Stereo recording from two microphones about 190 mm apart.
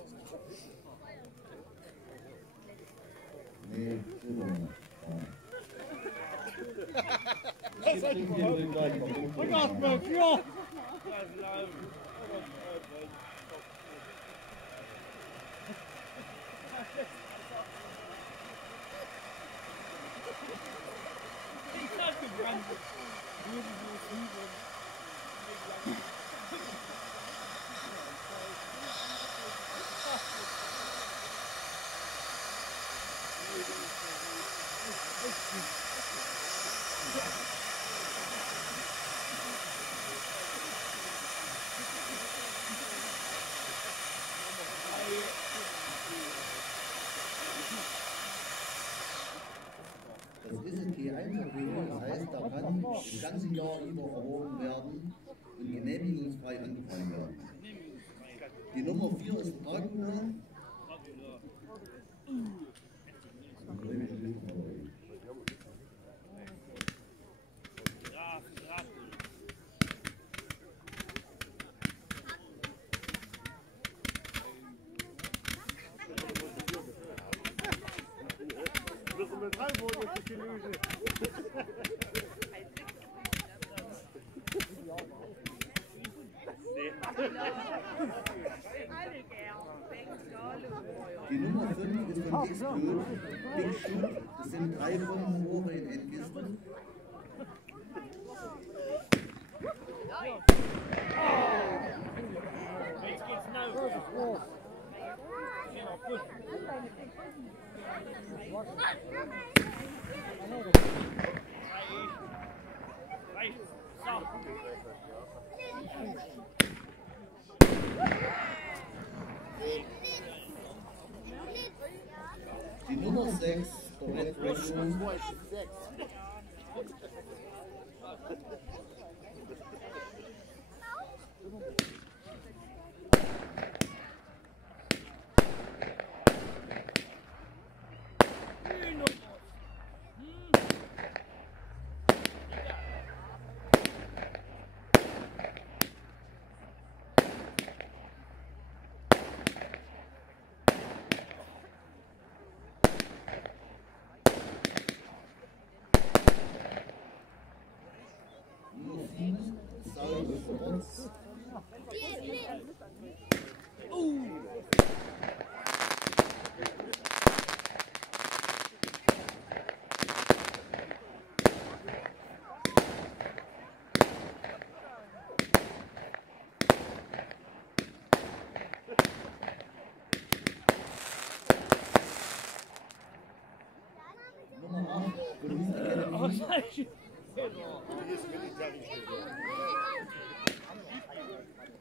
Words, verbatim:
네, Das ist die Einverfügung, das heißt, da kann das ganze Jahr über erworben werden und genehmigungsfrei angefangen werden. Die Nummer vier ist ein Tagebuch. Mit drei Wochen ist die Lüge. Die Nummer fünf ist von X-Blöd, Big Shoot. Das sind drei Funkenrohre in Endkisten. Jetzt geht's los. Die Nummer sechs, der Red Red Oh,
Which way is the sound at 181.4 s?
5° right (ahead or behind).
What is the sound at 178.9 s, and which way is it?
Fireworks, 20° right (ahead or behind).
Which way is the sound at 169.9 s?
Centre (ahead or behind).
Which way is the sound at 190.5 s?
Centre (ahead or behind).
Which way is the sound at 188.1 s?
55° left (ahead or behind).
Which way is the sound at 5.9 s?
50° left (ahead or behind).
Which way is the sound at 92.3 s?
25° left (ahead or behind).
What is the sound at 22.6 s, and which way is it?
Vehicle, centre (ahead or behind).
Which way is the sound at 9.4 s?
40° left (ahead or behind).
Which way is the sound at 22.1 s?
Centre (ahead or behind).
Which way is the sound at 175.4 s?
Centre (ahead or behind).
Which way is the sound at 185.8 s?
25° left (ahead or behind).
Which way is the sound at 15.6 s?
Centre (ahead or behind).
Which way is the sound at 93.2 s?
60° left (ahead or behind).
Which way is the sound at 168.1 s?
5° left (ahead or behind).